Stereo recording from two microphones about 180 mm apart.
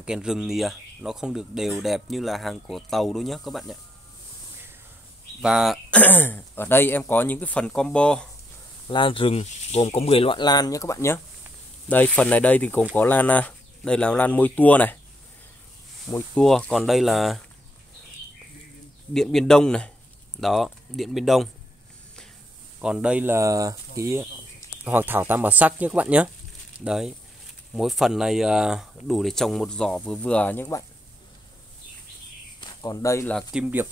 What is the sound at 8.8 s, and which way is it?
Speech, 25° left (ahead or behind).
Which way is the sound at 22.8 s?
5° right (ahead or behind).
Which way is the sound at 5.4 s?
5° right (ahead or behind).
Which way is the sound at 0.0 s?
5° right (ahead or behind).